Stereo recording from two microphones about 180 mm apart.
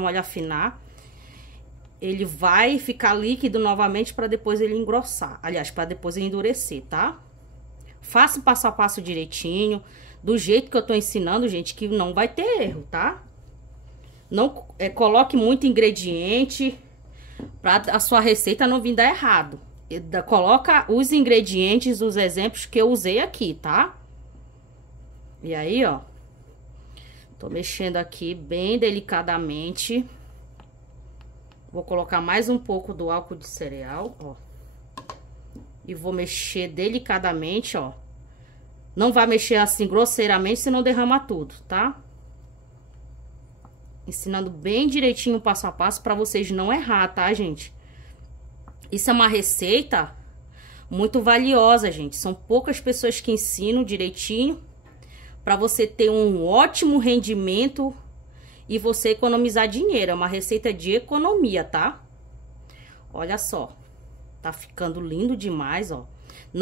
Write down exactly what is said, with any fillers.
Olha, afinar. Ele vai ficar líquido novamente para depois ele engrossar. Aliás, para depois ele endurecer, tá? Faça o passo a passo direitinho, do jeito que eu tô ensinando, gente, que não vai ter erro, tá? Não é, coloque muito ingrediente para a sua receita não vir dar errado. Coloca os ingredientes, os exemplos que eu usei aqui, tá? E aí, ó, tô mexendo aqui bem delicadamente. Vou colocar mais um pouco do álcool de cereal, ó. E vou mexer delicadamente, ó. Não vai mexer assim grosseiramente, senão derrama tudo, tá? Ensinando bem direitinho o passo a passo pra vocês não errar, tá, gente? Isso é uma receita muito valiosa, gente. São poucas pessoas que ensinam direitinho pra você ter um ótimo rendimento e você economizar dinheiro. É uma receita de economia, tá? Olha só. Tá ficando lindo demais, ó.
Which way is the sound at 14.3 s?
45° right (ahead or behind).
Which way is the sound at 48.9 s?
50° right (ahead or behind).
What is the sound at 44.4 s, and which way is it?
A woman's voice, 50° right (ahead or behind).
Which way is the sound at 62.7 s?
50° right (ahead or behind).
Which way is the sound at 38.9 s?
50° right (ahead or behind).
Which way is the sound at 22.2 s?
45° right (ahead or behind).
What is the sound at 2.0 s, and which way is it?
A woman's voice, 50° right (ahead or behind).